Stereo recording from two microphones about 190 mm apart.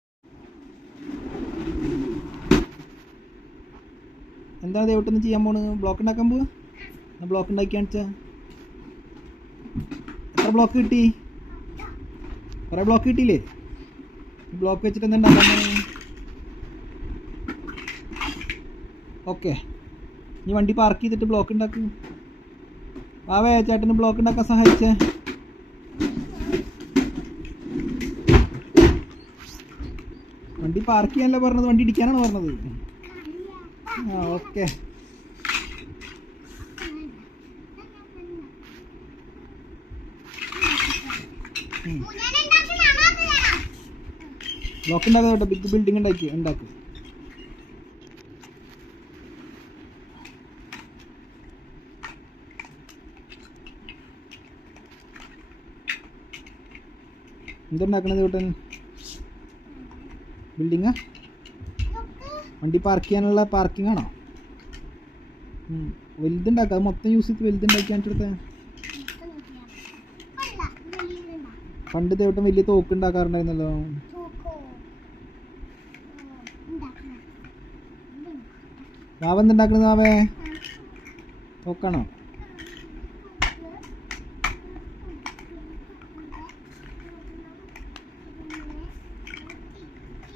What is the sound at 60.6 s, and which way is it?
Speech, 25° left (ahead or behind).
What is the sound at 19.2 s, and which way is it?
A man's voice, 30° left (ahead or behind).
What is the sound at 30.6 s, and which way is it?
Speech, 30° left (ahead or behind).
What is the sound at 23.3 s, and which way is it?
Speech, 35° left (ahead or behind).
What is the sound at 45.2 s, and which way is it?
Speech, 35° left (ahead or behind).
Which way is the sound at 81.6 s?
25° left (ahead or behind).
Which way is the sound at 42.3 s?
5° left (ahead or behind).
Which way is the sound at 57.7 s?
25° left (ahead or behind).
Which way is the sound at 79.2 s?
25° left (ahead or behind).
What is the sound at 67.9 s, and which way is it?
Speech, 25° left (ahead or behind).